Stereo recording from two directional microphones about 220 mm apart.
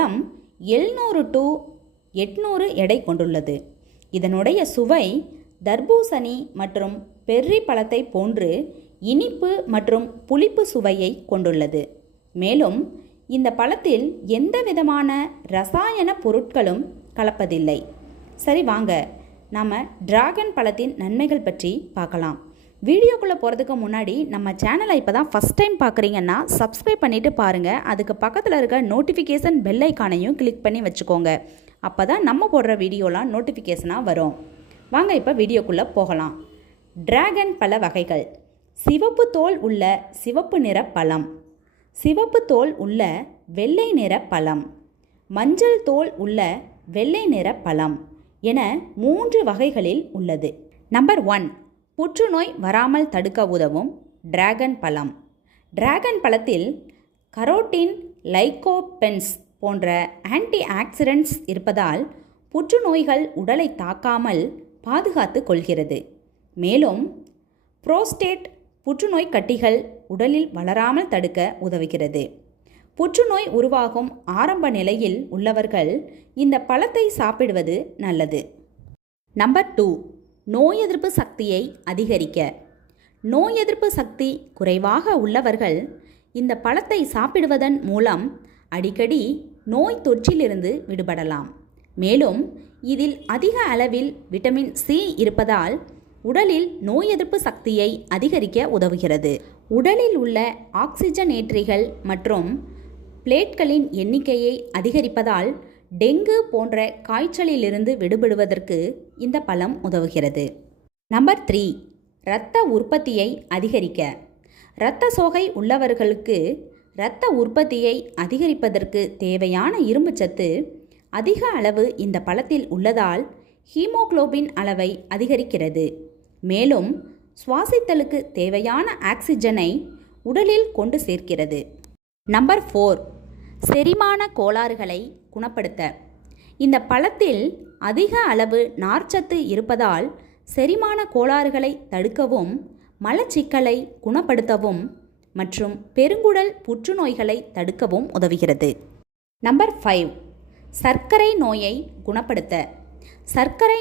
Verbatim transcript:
எழுநூறு டு எட்நூறு எடை கொண்டுள்ளது. இதனுடைய சுவை தர்பூசணி மற்றும் பெர்ரி பழத்தை போன்று இனிப்பு மற்றும் புளிப்பு சுவையை கொண்டுள்ளது. மேலும் இந்த பழத்தில் எந்த விதமான ரசாயன பொருட்களும் கலப்பதில்லை. சரி, வாங்க நாம் டிராகன் பழத்தின் நன்மைகள் பற்றி பார்க்கலாம். வீடியோக்குள்ளே போகிறதுக்கு முன்னாடி நம்ம சேனலை இப்போ தான் ஃபஸ்ட் டைம் பார்க்குறீங்கன்னா சப்ஸ்கிரைப் பண்ணிவிட்டு பாருங்கள். அதுக்கு பக்கத்தில் இருக்க நோட்டிஃபிகேஷன் பெல் ஐக்கானையும் கிளிக் பண்ணி வச்சுக்கோங்க. அப்போ தான் நம்ம போடுற வீடியோலாம் நோட்டிஃபிகேஷனாக வரும். வாங்க இப்போ வீடியோக்குள்ளே போகலாம். டிராகன் பழ வகைகள். சிவப்பு தோல் உள்ள சிவப்பு நிற பழம், சிவப்பு தோல் உள்ள வெள்ளை நிற பழம், மஞ்சள் தோல் உள்ள வெள்ளை நிற பழம் என மூன்று வகைகளில் உள்ளது. நம்பர் ஒன், புற்றுநோய் வராமல் தடுக்க உதவும் டிராகன் பழம். டிராகன் பழத்தில் கரோட்டின், லைகோபென்ஸ் போன்ற ஆன்டி ஆக்சிடென்ட்ஸ் இருப்பதால் புற்றுநோய்கள் உடலை தாக்காமல் பாதுகாத்து கொள்கிறது. மேலும் புரோஸ்டேட் புற்றுநோய் கட்டிகள் உடலில் வளராமல் தடுக்க உதவுகிறது. புற்றுநோய் உருவாகும் ஆரம்ப நிலையில் உள்ளவர்கள் இந்த பழத்தை சாப்பிடுவது நல்லது. நம்பர் டூ, நோய் எதிர்ப்பு சக்தியை அதிகரிக்க. நோய் எதிர்ப்பு சக்தி குறைவாக உள்ளவர்கள் இந்த பழத்தை சாப்பிடுவதன் மூலம் அடிக்கடி நோய் தொற்றிலிருந்து விடுபடலாம். மேலும் இதில் அதிக அளவில் விட்டமின் சி இருப்பதால் உடலில் நோய் எதிர்ப்பு சக்தியை அதிகரிக்க உதவுகிறது. உடலில் உள்ள ஆக்சிஜனேற்றிகள் மற்றும் பிளேட்களின் எண்ணிக்கையை அதிகரிப்பதால் டெங்கு போன்ற காய்ச்சலிலிருந்து விடுபடுவதற்கு இந்த பழம் உதவுகிறது. நம்பர் த்ரீ, இரத்த உற்பத்தியை அதிகரிக்க. இரத்த சோகை உள்ளவர்களுக்கு இரத்த உற்பத்தியை அதிகரிப்பதற்கு தேவையான இரும்புச்சத்து அதிக அளவு இந்த பழத்தில் உள்ளதால் ஹீமோகுளோபின் அளவை அதிகரிக்கிறது. மேலும் சுவாசித்தலுக்கு தேவையான ஆக்சிஜனை உடலில் கொண்டு சேர்க்கிறது. நம்பர் ஃபோர், செரிமான கோளாறுகளை குணப்படுத்த. இந்த பழத்தில் அதிக அளவு நார்ச்சத்து இருப்பதால் செரிமான கோளாறுகளை தடுக்கவும், மலச்சிக்கலை குணப்படுத்தவும் மற்றும் பெருங்குடல் புற்றுநோய்களை தடுக்கவும் உதவுகிறது. நம்பர் ஃபைவ், சர்க்கரை நோயை குணப்படுத்த. சர்க்கரை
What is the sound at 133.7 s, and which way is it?
A woman's voice, 50° right (ahead or behind).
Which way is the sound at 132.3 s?
40° right (ahead or behind).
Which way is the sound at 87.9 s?
45° right (ahead or behind).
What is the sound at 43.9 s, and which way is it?
A woman's voice, 40° right (ahead or behind).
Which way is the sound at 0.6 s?
40° right (ahead or behind).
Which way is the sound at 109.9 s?
40° right (ahead or behind).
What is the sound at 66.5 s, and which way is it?
A woman's voice, 40° right (ahead or behind).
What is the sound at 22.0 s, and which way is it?
A woman's voice, 40° right (ahead or behind).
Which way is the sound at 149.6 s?
35° right (ahead or behind).